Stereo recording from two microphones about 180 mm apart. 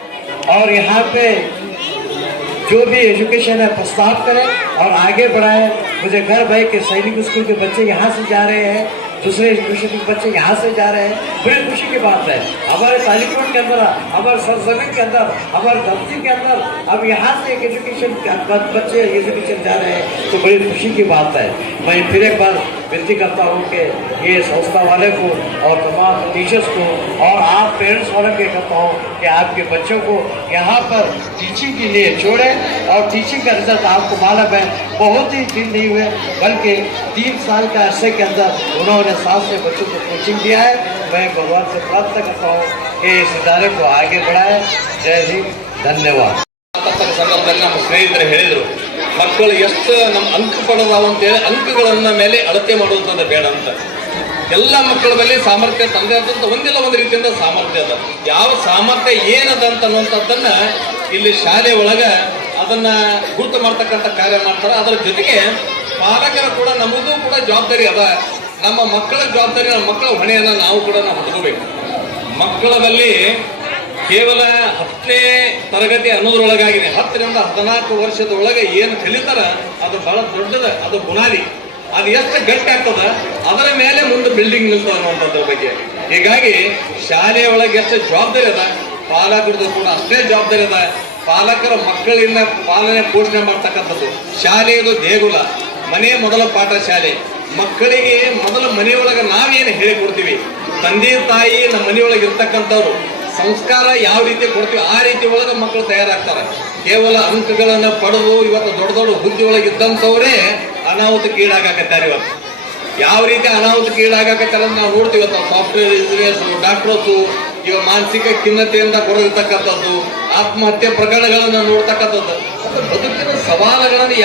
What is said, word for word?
और यहाँ पे जो भी एजुकेशन है प्रस्ताव करें और आगे बढ़ाएं। मुझे गर्व है कि सैनिक स्कूल के बच्चे यहाँ से जा रहे हैं, दूसरे एजुकेशन के बच्चे यहाँ से जा रहे हैं। बड़ी खुशी की बात है। हमारे तालीकोट के अंदर, हमारे सरजमीन के अंदर, हमारे धरती के अंदर अब यहाँ से एक एजुकेशन बच्चे एजुकेशन जा रहे हैं, तो बड़ी खुशी की बात है। मैं फिर एक बार विनती करता हूँ कि ये संस्था वाले को और तमाम टीचर्स को और आप पेरेंट्स वालों के कहता हूँ कि आपके बच्चों को यहाँ पर टीचिंग के लिए छोड़ें। और टीचिंग का रिजल्ट आपको मालूम है बहुत ही दिन नहीं हुए, बल्कि तीन साल का अरसे के अंदर उन्होंने सात से बच्चों को कोचिंग दिया है। मैं भगवान से प्रार्थना करता हूँ कि इस इदारे को आगे बढ़ाएं। जय हिंद, धन्यवाद। ಸಂದರ್ಭದಲ್ಲಿ ನಮ್ಮ ಸ್ನೇಹಿತರು ಹೇಳಿದರು, ಮಕ್ಕಳು ಎಷ್ಟು ನಮ್ಮ ಅಂಕ ಪಡೆದಾವು ಅಂತೇಳಿ ಅಂಕಗಳನ್ನ ಮೇಲೆ ಅಳತೆ ಮಾಡುವಂಥದ್ದು ಬೇಡ ಅಂತ. ಎಲ್ಲ ಮಕ್ಕಳ ಮೇಲೆ ಸಾಮರ್ಥ್ಯ ತಂದೆ ಆದಂಥ ಒಂದಿಲ್ಲ ಒಂದು ರೀತಿಯಿಂದ ಸಾಮರ್ಥ್ಯ ಅದ. ಯಾವ ಸಾಮರ್ಥ್ಯ ಏನದ ಅಂತ ಅನ್ನುವಂಥದ್ದನ್ನ ಇಲ್ಲಿ ಶಾಲೆ ಒಳಗೆ ಅದನ್ನ ಗುರುತು ಮಾಡ್ತಕ್ಕಂಥ ಕಾರ್ಯ ಮಾಡ್ತಾರೆ. ಅದರ ಜೊತೆಗೆ ಪಾಲಕರ ಕೂಡ ನಮ್ಮದು ಕೂಡ ಜವಾಬ್ದಾರಿ ಅದ. ನಮ್ಮ ಮಕ್ಕಳ ಜವಾಬ್ದಾರಿ, ನಮ್ಮ ಮಕ್ಕಳ ಹೊಣೆಯನ್ನು ನಾವು ಕೂಡ ನಾವು ಹೊತ್ಕೋಬೇಕು. ಮಕ್ಕಳಲ್ಲಿ ಕೇವಲ ಹತ್ತನೇ ತರಗತಿ ಅನ್ನೋದ್ರೊಳಗಾಗಿದೆ. ಹತ್ತರಿಂದ ಹದಿನಾಲ್ಕು ವರ್ಷದ ಒಳಗೆ ಏನು ಕಲಿತಾರ ಅದು ಬಹಳ ದೊಡ್ಡದ, ಅದು ಬುನಾದಿ. ಅದು ಎಷ್ಟು ಗಟ್ಟಿ ಆಗ್ತದ ಅದರ ಮೇಲೆ ಮುಂದೆ ಬಿಲ್ಡಿಂಗ್ ನಿಲ್ತದ ಅನ್ನುವಂಥದ್ರ ಬಗ್ಗೆ. ಹೀಗಾಗಿ ಶಾಲೆಯ ಒಳಗೆ ಎಷ್ಟು ಜವಾಬ್ದಾರಿ ಅದ, ಪಾಲಕರದ್ದು ಕೂಡ ಅಷ್ಟೇ ಜವಾಬ್ದಾರಿ ಅದ. ಪಾಲಕರ ಮಕ್ಕಳಿಂದ ಪಾಲನೆ ಪೋಷಣೆ ಮಾಡ್ತಕ್ಕಂಥದ್ದು. ಶಾಲೆಯದು ದೇಗುಲ, ಮನೆ ಮೊದಲ ಪಾಠ ಶಾಲೆ. ಮಕ್ಕಳಿಗೆ ಮೊದಲ ಮನೆಯೊಳಗೆ ನಾವೇನು ಹೇಳಿಕೊಡ್ತೀವಿ, ತಂದೆ ತಾಯಿ ನಮ್ಮ ಮನೆಯೊಳಗೆ ಇರ್ತಕ್ಕಂಥವ್ರು ಸಂಸ್ಕಾರ ಯಾವ ರೀತಿ ಕೊಡ್ತೀವಿ ಆ ರೀತಿ ಒಳಗೆ ಮಕ್ಕಳು ತಯಾರಾಗ್ತಾರೆ. ಕೇವಲ ಅಂಕಗಳನ್ನು ಪಡೆದು ಇವತ್ತು ದೊಡ್ಡ ದೊಡ್ಡ ಹುದ್ದೆ ಒಳಗೆ ಇದ್ದಂಥವರೇ ಅನಾಹುತಕ್ಕೆ ಈಡಾಗಕತ್ತಾರೆ. ಇವತ್ತು ಯಾವ ರೀತಿ ಅನಾಹುತಕ್ಕೆ ಈಡಾಗಕತ್ತಾರೆ ಅಂತ ನಾವು ನೋಡ್ತೀವಿ. ಇವತ್ತು ಸಾಫ್ಟ್ವೇರ್ ಇಂಜಿನಿಯರ್ಸು, ಡಾಕ್ಟರ್ಸು, ಇವ ಮಾನಸಿಕ ಖಿನ್ನತೆಯಿಂದ ಕೊಡಲಿರ್ತಕ್ಕಂಥದ್ದು, ಆತ್ಮಹತ್ಯೆ ಪ್ರಕರಣಗಳನ್ನು ನೋಡ್ತಕ್ಕಂಥದ್ದು, ಬದುಕಿನ ಸವಾಲುಗಳನ್ನು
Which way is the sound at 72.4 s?
65° right (ahead or behind).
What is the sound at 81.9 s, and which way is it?
A man's voice, 60° right (ahead or behind).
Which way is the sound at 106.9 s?
65° right (ahead or behind).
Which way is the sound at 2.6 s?
55° right (ahead or behind).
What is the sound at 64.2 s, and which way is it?
A man's voice, 60° right (ahead or behind).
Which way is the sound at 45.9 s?
60° right (ahead or behind).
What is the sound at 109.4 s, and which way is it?
A man's voice, 65° right (ahead or behind).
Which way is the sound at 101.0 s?
65° right (ahead or behind).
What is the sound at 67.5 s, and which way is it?
A man's voice, 60° right (ahead or behind).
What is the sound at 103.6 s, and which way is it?
A man's voice, 65° right (ahead or behind).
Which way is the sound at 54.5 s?
60° right (ahead or behind).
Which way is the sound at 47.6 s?
55° right (ahead or behind).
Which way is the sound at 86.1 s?
60° right (ahead or behind).